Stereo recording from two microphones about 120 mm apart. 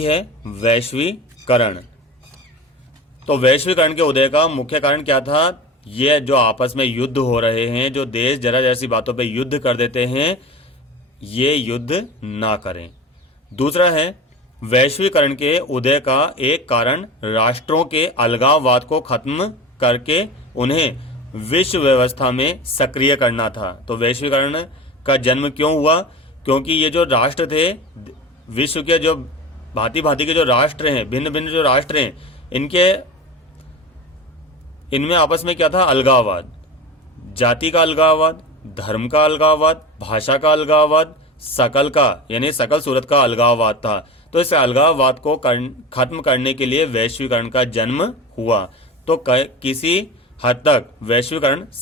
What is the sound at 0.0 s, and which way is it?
A man's voice, 50° left (ahead or behind).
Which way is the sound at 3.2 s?
55° left (ahead or behind).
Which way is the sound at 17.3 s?
55° left (ahead or behind).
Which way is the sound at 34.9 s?
50° left (ahead or behind).